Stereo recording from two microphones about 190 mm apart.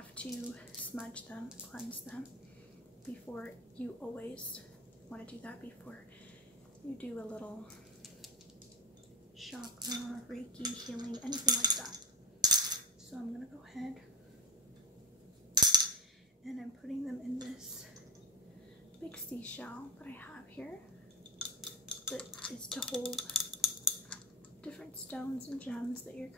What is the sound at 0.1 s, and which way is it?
Speech, centre (ahead or behind).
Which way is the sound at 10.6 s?
20° right (ahead or behind).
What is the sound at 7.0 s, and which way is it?
A woman's voice, 10° left (ahead or behind).